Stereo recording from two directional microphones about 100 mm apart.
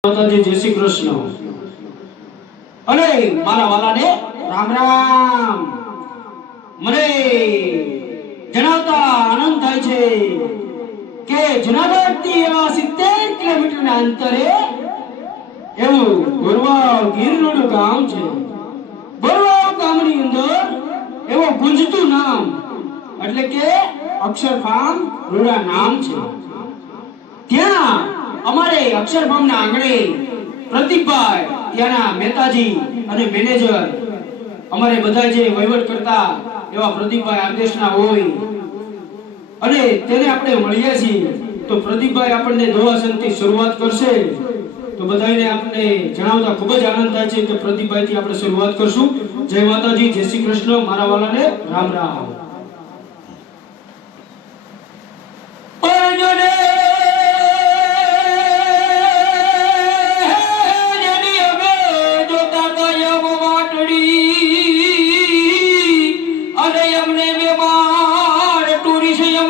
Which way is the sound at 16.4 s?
30° left (ahead or behind).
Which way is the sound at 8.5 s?
30° left (ahead or behind).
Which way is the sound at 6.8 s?
30° left (ahead or behind).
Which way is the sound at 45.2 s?
30° left (ahead or behind).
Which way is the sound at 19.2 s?
30° left (ahead or behind).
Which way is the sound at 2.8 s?
30° left (ahead or behind).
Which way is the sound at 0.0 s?
30° left (ahead or behind).